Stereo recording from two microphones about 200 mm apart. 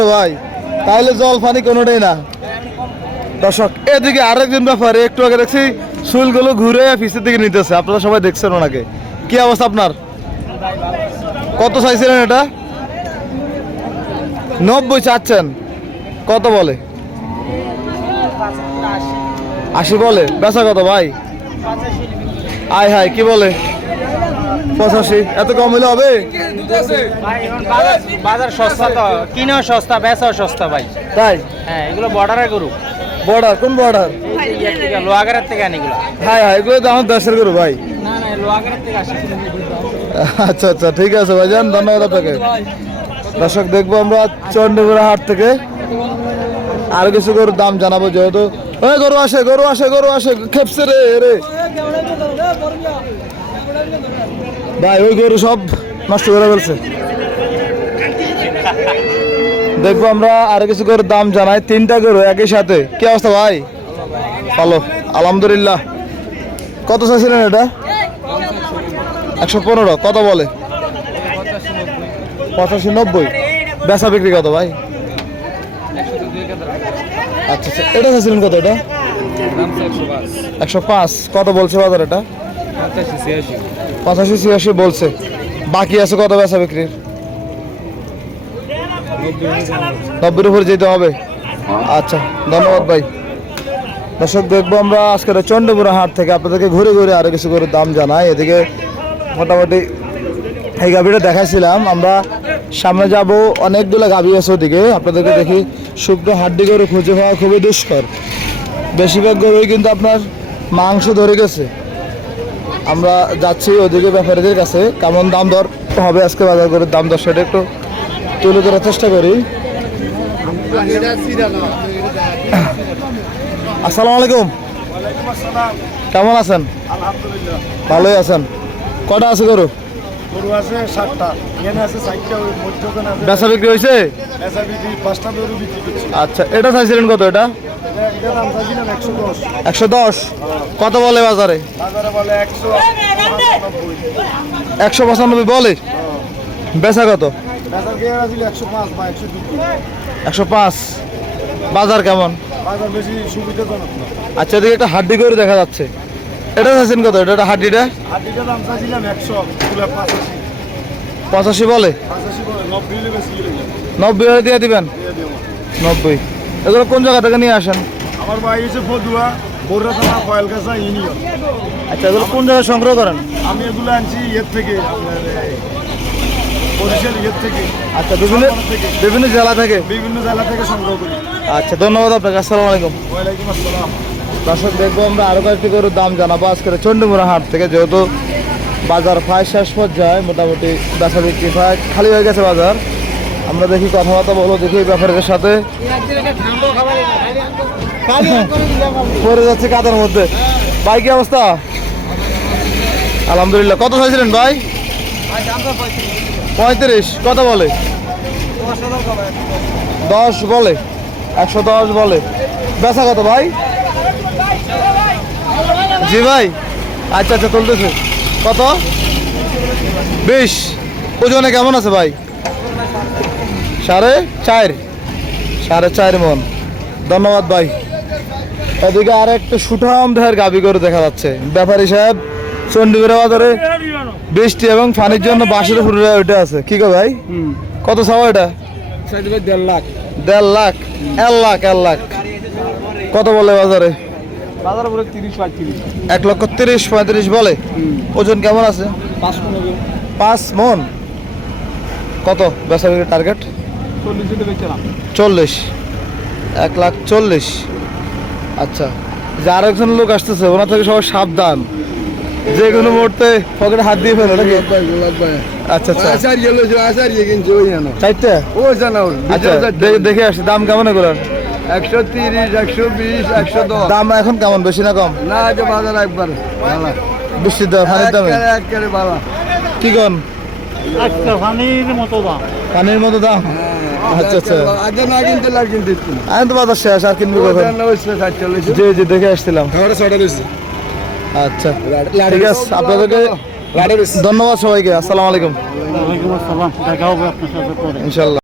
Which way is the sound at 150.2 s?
5° left (ahead or behind).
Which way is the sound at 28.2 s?
Centre (ahead or behind).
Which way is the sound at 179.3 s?
10° right (ahead or behind).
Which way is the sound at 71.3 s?
40° left (ahead or behind).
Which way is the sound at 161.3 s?
Centre (ahead or behind).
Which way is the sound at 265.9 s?
55° left (ahead or behind).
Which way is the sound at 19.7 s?
10° right (ahead or behind).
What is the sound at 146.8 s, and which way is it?
Speech, centre (ahead or behind).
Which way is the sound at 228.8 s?
20° right (ahead or behind).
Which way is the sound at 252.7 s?
5° right (ahead or behind).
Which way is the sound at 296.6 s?
10° right (ahead or behind).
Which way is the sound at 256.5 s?
Centre (ahead or behind).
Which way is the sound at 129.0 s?
25° left (ahead or behind).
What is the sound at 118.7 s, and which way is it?
Speech, 25° left (ahead or behind).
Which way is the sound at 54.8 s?
45° left (ahead or behind).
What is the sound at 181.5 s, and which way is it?
Speech, 5° right (ahead or behind).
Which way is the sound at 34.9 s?
Centre (ahead or behind).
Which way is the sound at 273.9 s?
15° right (ahead or behind).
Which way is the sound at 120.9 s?
50° right (ahead or behind).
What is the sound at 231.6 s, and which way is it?
A man's voice, 10° left (ahead or behind).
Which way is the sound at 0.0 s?
15° right (ahead or behind).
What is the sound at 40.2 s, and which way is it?
Speech, 20° right (ahead or behind).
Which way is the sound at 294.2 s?
25° right (ahead or behind).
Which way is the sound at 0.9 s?
20° right (ahead or behind).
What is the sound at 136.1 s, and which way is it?
A man's voice, 5° right (ahead or behind).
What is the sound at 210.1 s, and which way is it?
Speech, 15° right (ahead or behind).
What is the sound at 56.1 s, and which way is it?
A man's voice, 15° left (ahead or behind).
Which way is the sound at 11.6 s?
5° right (ahead or behind).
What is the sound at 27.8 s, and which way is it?
Speech, 20° left (ahead or behind).